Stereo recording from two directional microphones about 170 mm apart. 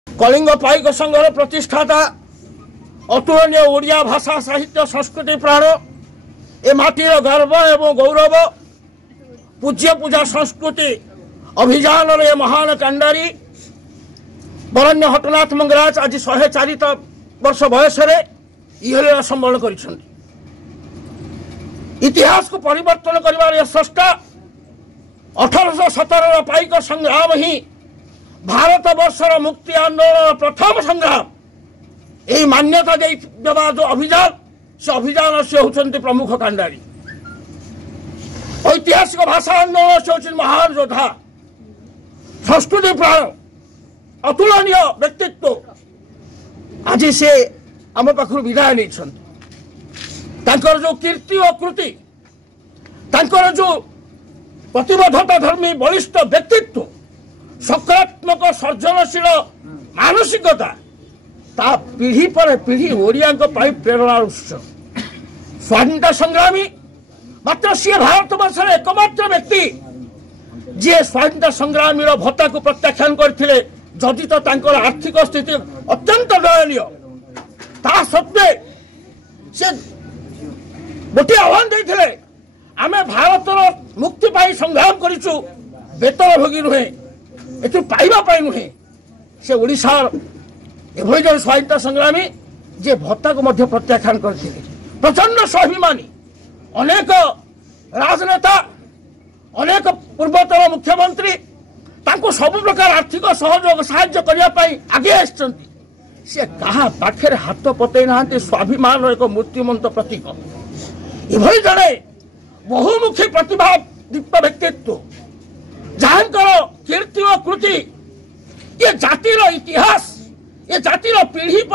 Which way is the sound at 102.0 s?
20° right (ahead or behind).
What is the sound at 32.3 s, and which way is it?
A man's voice, 20° right (ahead or behind).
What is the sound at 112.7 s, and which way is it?
Speech, 10° right (ahead or behind).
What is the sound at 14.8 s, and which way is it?
A man's voice, 20° right (ahead or behind).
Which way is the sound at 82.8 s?
15° right (ahead or behind).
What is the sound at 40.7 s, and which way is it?
A man's voice, 15° right (ahead or behind).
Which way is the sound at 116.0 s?
15° right (ahead or behind).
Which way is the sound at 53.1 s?
20° right (ahead or behind).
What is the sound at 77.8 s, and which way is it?
A man's voice, 20° right (ahead or behind).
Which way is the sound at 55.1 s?
15° right (ahead or behind).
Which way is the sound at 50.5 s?
15° right (ahead or behind).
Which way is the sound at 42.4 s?
20° right (ahead or behind).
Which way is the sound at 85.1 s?
15° right (ahead or behind).